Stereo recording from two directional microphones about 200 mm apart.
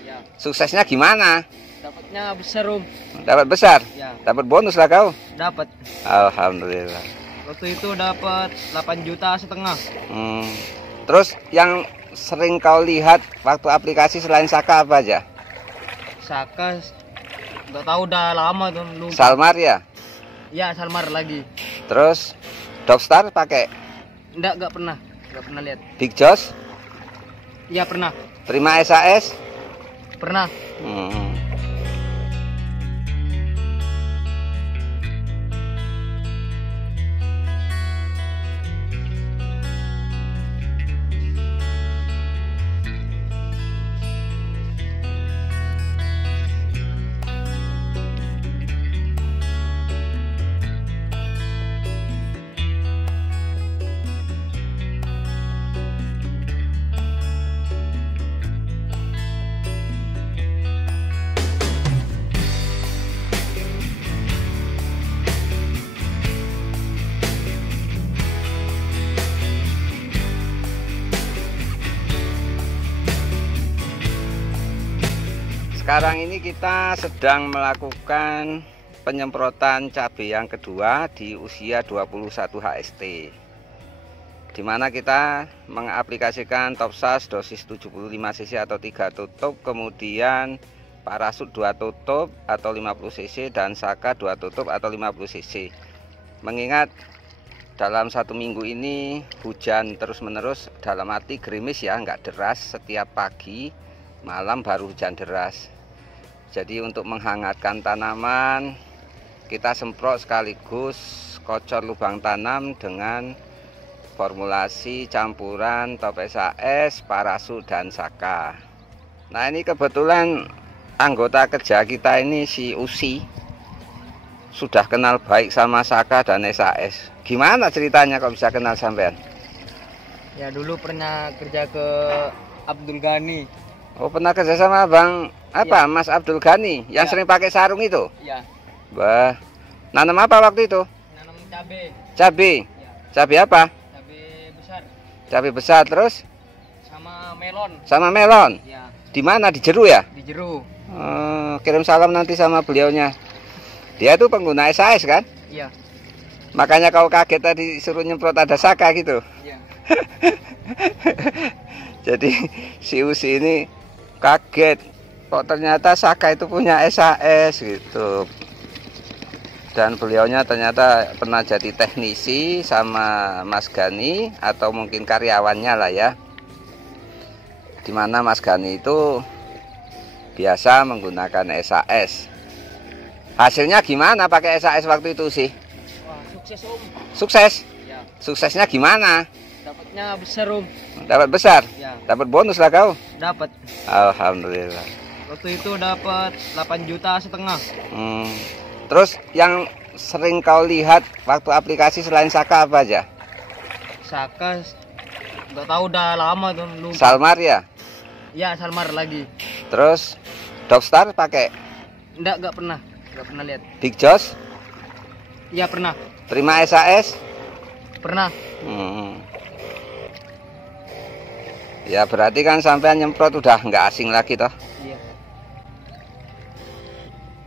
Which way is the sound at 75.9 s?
Centre (ahead or behind).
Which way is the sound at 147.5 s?
Centre (ahead or behind).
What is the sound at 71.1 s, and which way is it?
Music, centre (ahead or behind).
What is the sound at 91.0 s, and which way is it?
Speech, centre (ahead or behind).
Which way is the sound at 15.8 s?
5° left (ahead or behind).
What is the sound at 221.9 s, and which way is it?
A man's voice, centre (ahead or behind).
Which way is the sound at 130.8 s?
15° left (ahead or behind).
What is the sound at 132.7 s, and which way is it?
Speech, 15° left (ahead or behind).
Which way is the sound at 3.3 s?
5° right (ahead or behind).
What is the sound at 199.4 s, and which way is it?
A man's voice, 5° right (ahead or behind).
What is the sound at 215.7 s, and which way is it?
A man's voice, 5° left (ahead or behind).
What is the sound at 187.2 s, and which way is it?
A man's voice, centre (ahead or behind).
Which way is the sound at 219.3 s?
30° left (ahead or behind).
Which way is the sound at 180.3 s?
5° right (ahead or behind).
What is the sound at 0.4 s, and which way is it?
A man's voice, centre (ahead or behind).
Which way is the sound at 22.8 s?
5° right (ahead or behind).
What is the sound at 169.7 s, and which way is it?
Speech, 5° right (ahead or behind).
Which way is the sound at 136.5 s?
Centre (ahead or behind).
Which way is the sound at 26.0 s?
5° right (ahead or behind).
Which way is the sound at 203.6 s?
5° left (ahead or behind).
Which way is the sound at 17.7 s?
5° left (ahead or behind).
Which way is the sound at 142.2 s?
5° right (ahead or behind).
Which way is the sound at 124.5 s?
Centre (ahead or behind).